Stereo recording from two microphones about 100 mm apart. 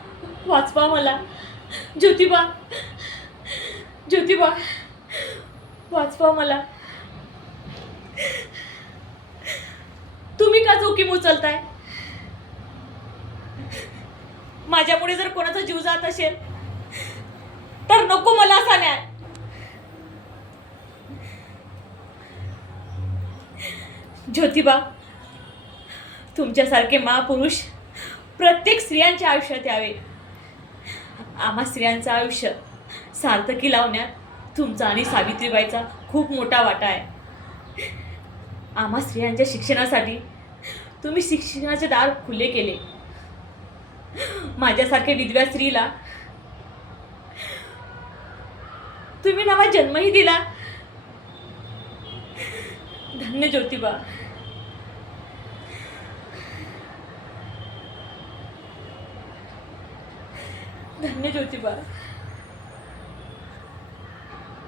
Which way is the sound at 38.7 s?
30° left (ahead or behind).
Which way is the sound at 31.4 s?
25° left (ahead or behind).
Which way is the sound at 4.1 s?
45° left (ahead or behind).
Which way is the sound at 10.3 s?
35° left (ahead or behind).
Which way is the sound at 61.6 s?
30° left (ahead or behind).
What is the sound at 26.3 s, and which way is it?
A woman's voice, 25° left (ahead or behind).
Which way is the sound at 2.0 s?
45° left (ahead or behind).